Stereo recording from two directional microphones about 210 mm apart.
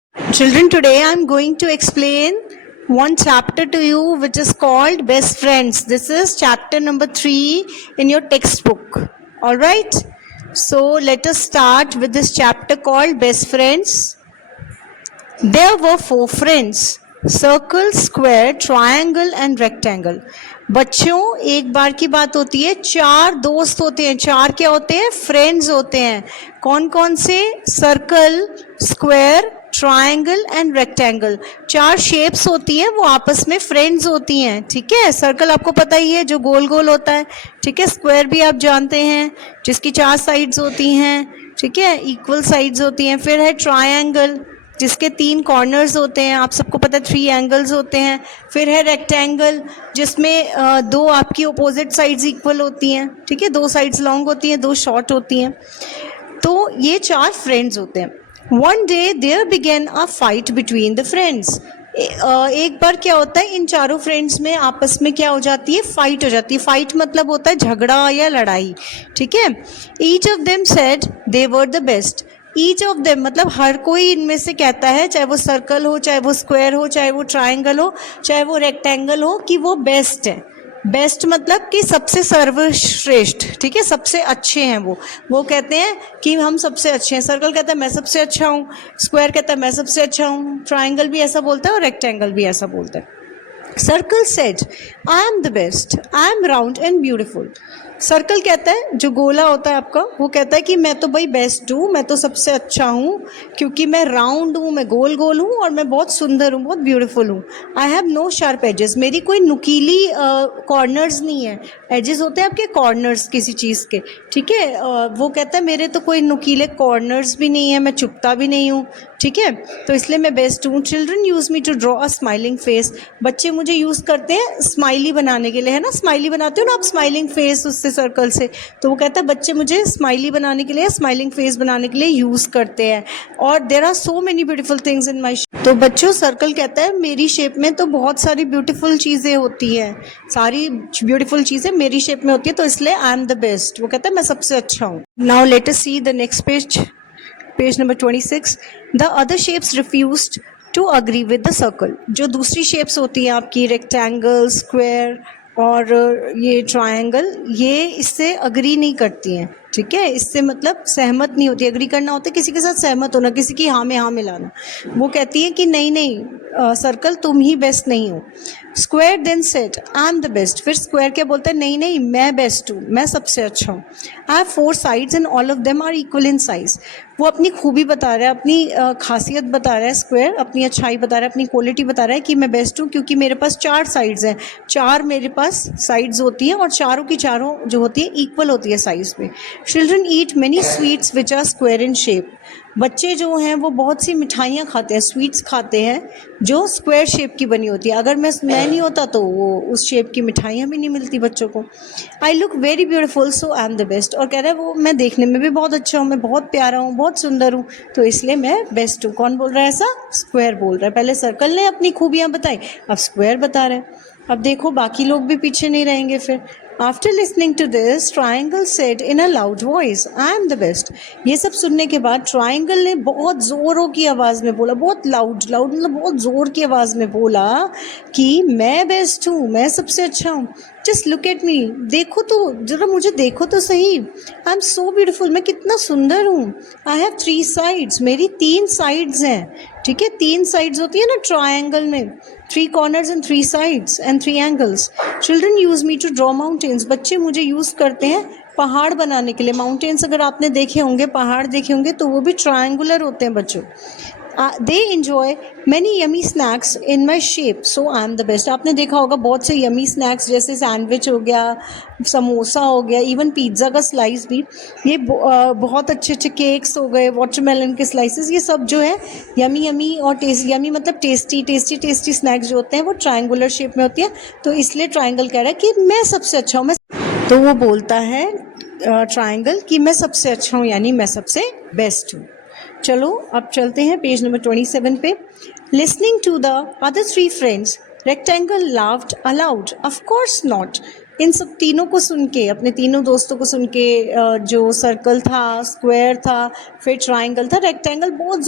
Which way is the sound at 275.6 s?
30° left (ahead or behind).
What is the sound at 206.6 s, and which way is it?
A woman's voice, 35° left (ahead or behind).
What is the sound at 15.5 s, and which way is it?
A woman's voice, 45° left (ahead or behind).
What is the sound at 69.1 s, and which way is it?
A woman's voice, 45° left (ahead or behind).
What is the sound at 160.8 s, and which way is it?
A woman's voice, 40° left (ahead or behind).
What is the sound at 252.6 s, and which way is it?
A woman's voice, 35° left (ahead or behind).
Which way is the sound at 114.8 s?
35° left (ahead or behind).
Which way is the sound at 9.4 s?
45° left (ahead or behind).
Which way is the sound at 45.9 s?
45° left (ahead or behind).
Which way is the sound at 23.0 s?
40° left (ahead or behind).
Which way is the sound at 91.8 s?
40° left (ahead or behind).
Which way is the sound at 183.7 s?
40° left (ahead or behind).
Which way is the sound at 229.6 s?
35° left (ahead or behind).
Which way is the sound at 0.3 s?
40° left (ahead or behind).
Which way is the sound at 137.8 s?
35° left (ahead or behind).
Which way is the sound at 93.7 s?
35° left (ahead or behind).